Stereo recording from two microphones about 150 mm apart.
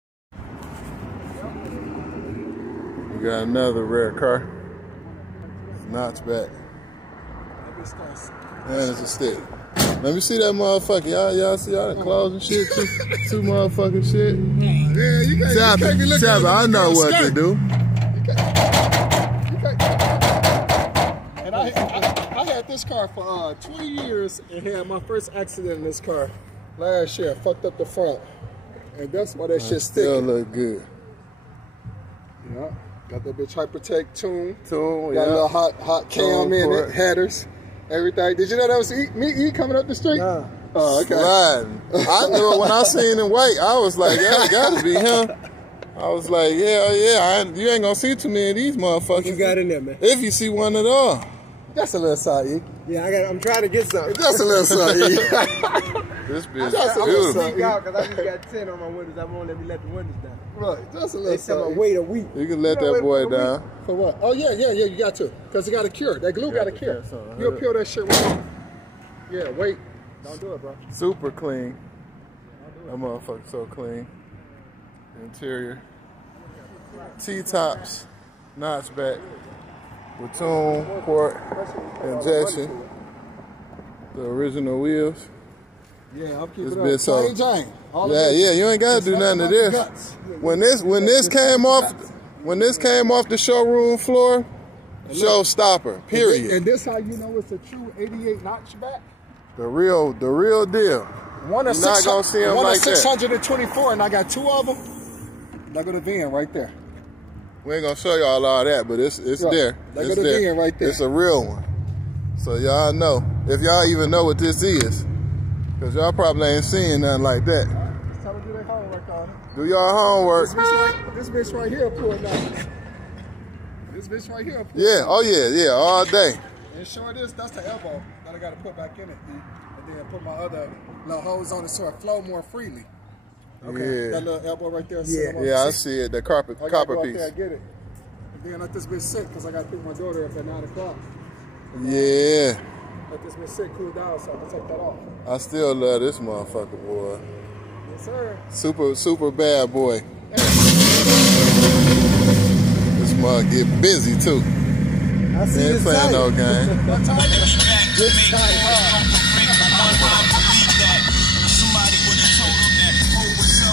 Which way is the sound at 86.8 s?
35° left (ahead or behind).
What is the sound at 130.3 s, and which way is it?
Speech, 65° left (ahead or behind).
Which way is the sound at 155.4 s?
20° left (ahead or behind).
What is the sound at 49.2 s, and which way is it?
A man's voice, 90° left.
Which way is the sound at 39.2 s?
25° left (ahead or behind).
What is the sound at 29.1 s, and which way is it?
Speech, 15° left (ahead or behind).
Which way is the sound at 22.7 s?
60° left (ahead or behind).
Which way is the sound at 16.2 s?
10° left (ahead or behind).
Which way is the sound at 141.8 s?
35° left (ahead or behind).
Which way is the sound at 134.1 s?
50° left (ahead or behind).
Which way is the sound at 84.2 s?
30° left (ahead or behind).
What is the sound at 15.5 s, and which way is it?
Speech, 25° left (ahead or behind).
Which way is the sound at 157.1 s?
35° left (ahead or behind).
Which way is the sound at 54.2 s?
20° left (ahead or behind).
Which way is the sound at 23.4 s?
45° left (ahead or behind).